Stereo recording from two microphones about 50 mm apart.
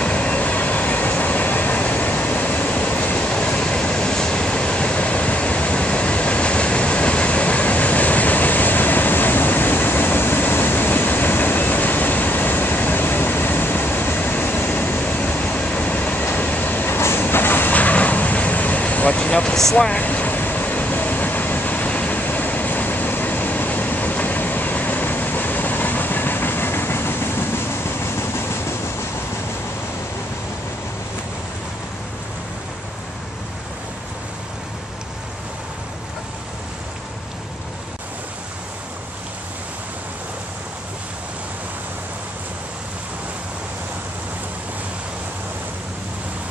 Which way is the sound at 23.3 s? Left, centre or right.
Left.